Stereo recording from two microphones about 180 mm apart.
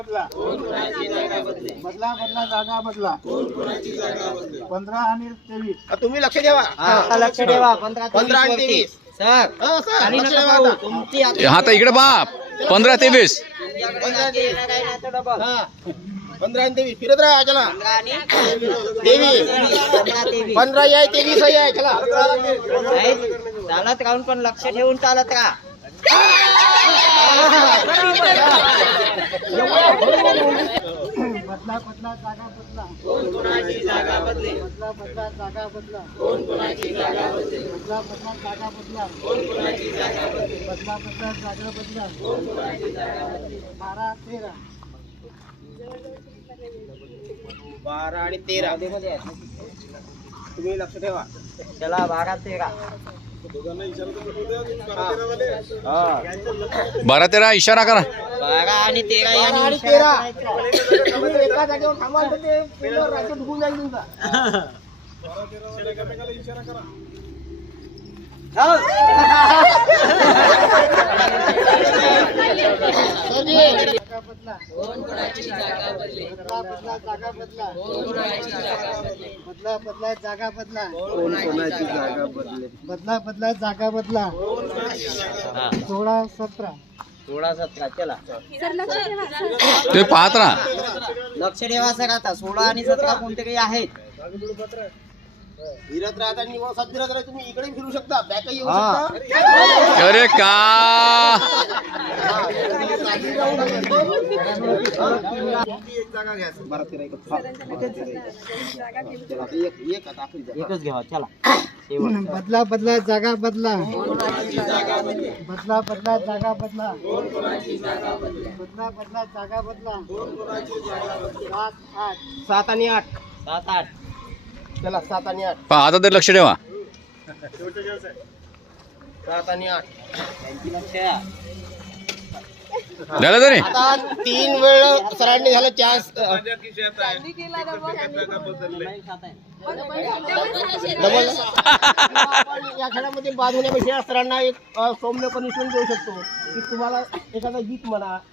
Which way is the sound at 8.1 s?
40° left (ahead or behind).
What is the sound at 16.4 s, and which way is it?
A man's voice, 75° right (ahead or behind).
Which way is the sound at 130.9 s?
50° right (ahead or behind).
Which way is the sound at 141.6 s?
5° left (ahead or behind).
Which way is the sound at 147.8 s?
10° right (ahead or behind).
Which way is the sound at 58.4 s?
50° right (ahead or behind).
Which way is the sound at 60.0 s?
40° left (ahead or behind).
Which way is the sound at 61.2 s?
55° left (ahead or behind).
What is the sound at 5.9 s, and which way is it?
Speech, 55° left (ahead or behind).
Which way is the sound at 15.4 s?
65° right (ahead or behind).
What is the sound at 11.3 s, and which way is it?
A man's voice, centre (ahead or behind).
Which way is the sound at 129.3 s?
40° left (ahead or behind).